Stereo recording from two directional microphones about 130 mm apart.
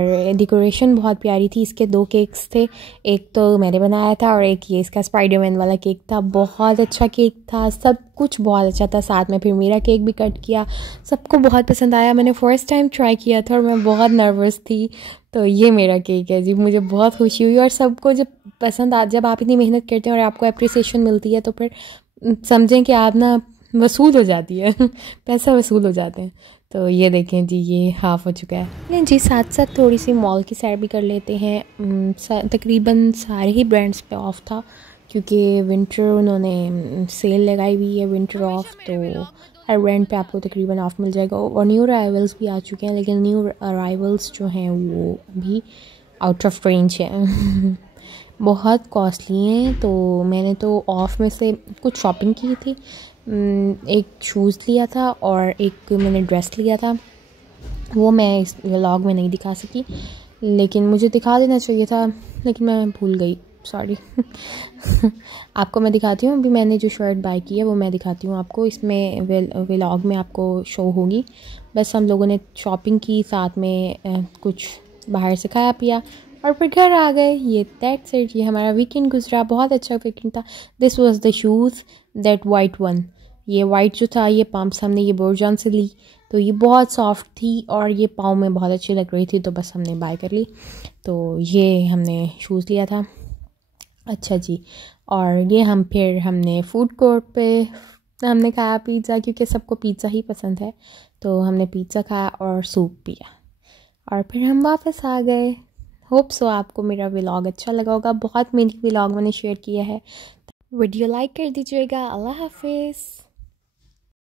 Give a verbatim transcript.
Decoration बहुत प्यारी थी। इसके दो केक्स थे, एक तो मैंने बनाया था और एक ये इसका स्पाइडरमैन वाला केक था। बहुत अच्छा केक था, सब कुछ बहुत अच्छा था। साथ में फिर मेरा केक भी कट किया, सबको बहुत पसंद आया। मैंने फ़र्स्ट टाइम ट्राई किया था और मैं बहुत नर्वस थी। तो ये मेरा केक है जी, मुझे बहुत खुशी हुई। और सबको जब पसंद आ, जब आप इतनी मेहनत करते हैं और आपको अप्रिसिएशन मिलती है तो फिर समझें कि आप ना वसूल हो जाती है पैसा वसूल हो जाते हैं। तो ये देखें जी, ये हाफ़ हो चुका है। लेकिन जी साथ साथ थोड़ी सी मॉल की सैर भी कर लेते हैं। तकरीबन सारे ही ब्रांड्स पे ऑफ़ था क्योंकि विंटर उन्होंने सेल लगाई हुई है, विंटर ऑफ। तो हर ब्रांड पे आपको तकरीबन ऑफ़ मिल जाएगा। और न्यू अराइवल्स भी आ चुके हैं, लेकिन न्यू अराइवल्स जो हैं वो भी आउट ऑफ रेंज है बहुत कॉस्टली हैं। तो मैंने तो ऑफ़ में से कुछ शॉपिंग की थी, एक शूज़ लिया था और एक मैंने ड्रेस लिया था। वो मैं इस व्लॉग में नहीं दिखा सकी, लेकिन मुझे दिखा देना चाहिए था, लेकिन मैं भूल गई, सॉरी आपको मैं दिखाती हूँ। अभी मैंने जो शर्ट बाय की है वो मैं दिखाती हूँ आपको, इसमें व्लॉग में आपको शो होगी। बस हम लोगों ने शॉपिंग की, साथ में कुछ बाहर से खाया पिया और फिर घर आ गए। ये दैट्स इट, ये हमारा वीकेंड गुजरा, बहुत अच्छा वीकेंड था। This was the shoes that white one, ये वाइट जो था ये पम्प्स हमने ये बोरजॉन से ली। तो ये बहुत सॉफ्ट थी और ये पाँव में बहुत अच्छी लग रही थी, तो बस हमने बाय कर ली। तो ये हमने शूज़ लिया था। अच्छा जी, और ये हम फिर हमने फूड कोर्ट पे हमने खाया पिज़्ज़ा, क्योंकि सबको पिज़्ज़ा ही पसंद है। तो हमने पिज़्ज़ा खाया और सूप पिया और फिर हम वापस आ गए। होप सो आपको मेरा व्लॉग अच्छा लगा होगा। बहुत मिनी व्लॉग मैंने शेयर किया है। वीडियो लाइक कर दीजिएगा। अल्लाह हाफिज़।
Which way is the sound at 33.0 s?
55° right (ahead or behind).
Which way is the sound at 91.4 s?
40° right (ahead or behind).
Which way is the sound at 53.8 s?
35° right (ahead or behind).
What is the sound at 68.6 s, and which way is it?
A woman's voice, 40° right (ahead or behind).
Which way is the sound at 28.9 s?
85° right.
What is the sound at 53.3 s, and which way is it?
Speech, 15° right (ahead or behind).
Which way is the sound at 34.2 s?
35° right (ahead or behind).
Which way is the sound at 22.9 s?
45° right (ahead or behind).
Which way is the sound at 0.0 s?
45° right (ahead or behind).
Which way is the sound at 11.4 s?
85° right.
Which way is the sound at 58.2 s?
35° right (ahead or behind).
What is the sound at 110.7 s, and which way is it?
Speech, 65° right (ahead or behind).